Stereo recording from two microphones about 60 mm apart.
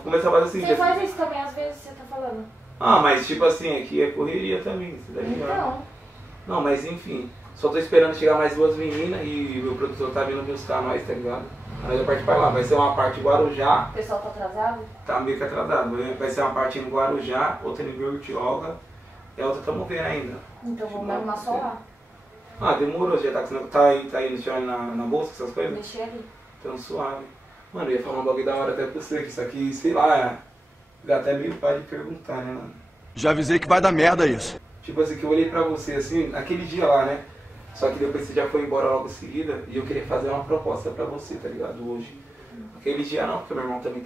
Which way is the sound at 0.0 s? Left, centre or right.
Centre.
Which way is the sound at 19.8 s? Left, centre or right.
Centre.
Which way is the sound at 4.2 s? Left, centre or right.
Centre.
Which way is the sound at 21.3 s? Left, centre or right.
Centre.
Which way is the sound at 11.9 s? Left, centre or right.
Centre.